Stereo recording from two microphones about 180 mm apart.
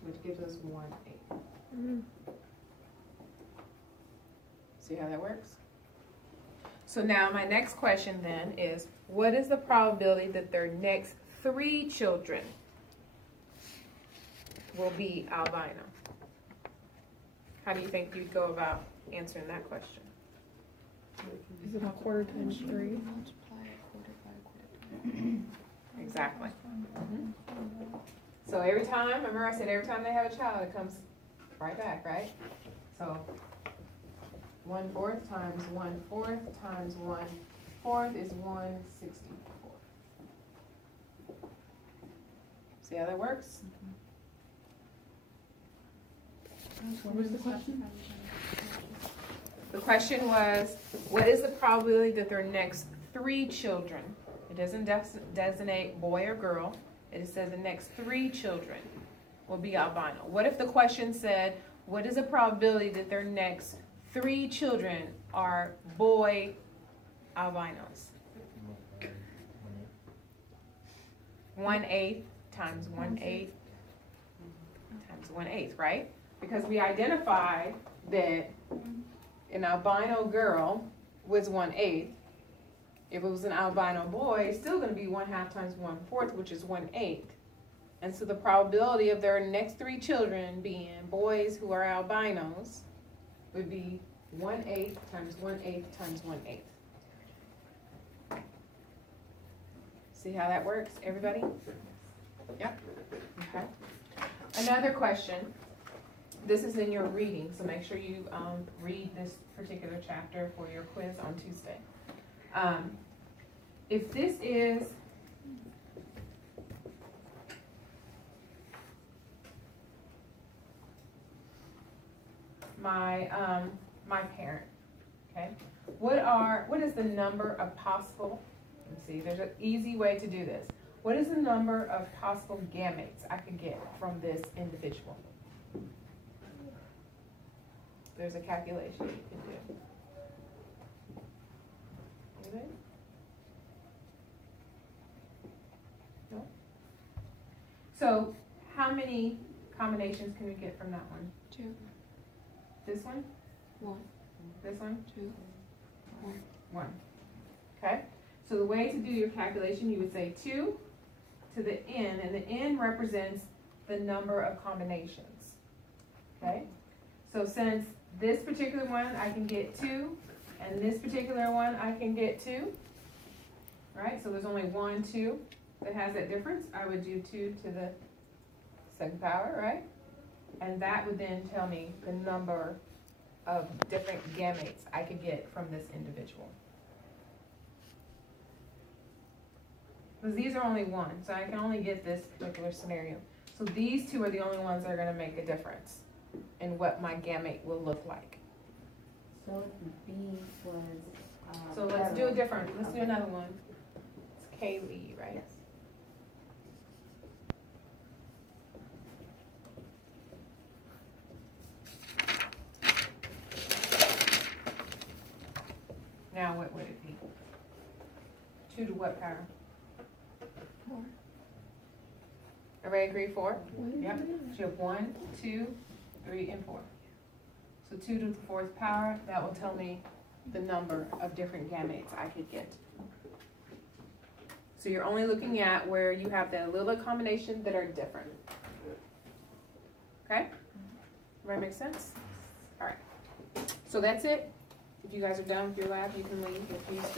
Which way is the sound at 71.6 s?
10° right (ahead or behind).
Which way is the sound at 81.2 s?
Centre (ahead or behind).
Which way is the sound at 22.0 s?
50° left (ahead or behind).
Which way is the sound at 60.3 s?
5° right (ahead or behind).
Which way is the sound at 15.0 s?
15° right (ahead or behind).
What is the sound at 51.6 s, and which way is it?
Speech, 10° right (ahead or behind).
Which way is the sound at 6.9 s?
5° right (ahead or behind).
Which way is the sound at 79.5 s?
Centre (ahead or behind).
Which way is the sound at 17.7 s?
15° right (ahead or behind).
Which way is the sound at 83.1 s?
Centre (ahead or behind).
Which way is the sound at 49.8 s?
5° right (ahead or behind).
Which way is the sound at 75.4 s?
5° right (ahead or behind).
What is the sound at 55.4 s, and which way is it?
Speech, 5° right (ahead or behind).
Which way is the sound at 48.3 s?
55° left (ahead or behind).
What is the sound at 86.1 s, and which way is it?
Speech, centre (ahead or behind).